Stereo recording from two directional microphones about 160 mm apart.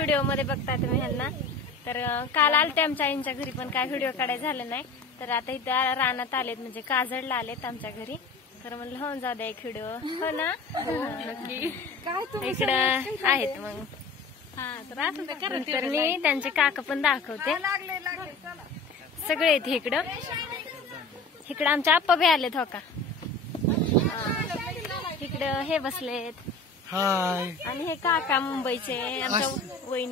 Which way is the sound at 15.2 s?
30° right (ahead or behind).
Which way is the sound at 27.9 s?
15° left (ahead or behind).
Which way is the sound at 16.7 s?
10° left (ahead or behind).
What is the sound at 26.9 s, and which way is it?
A woman's voice, 20° right (ahead or behind).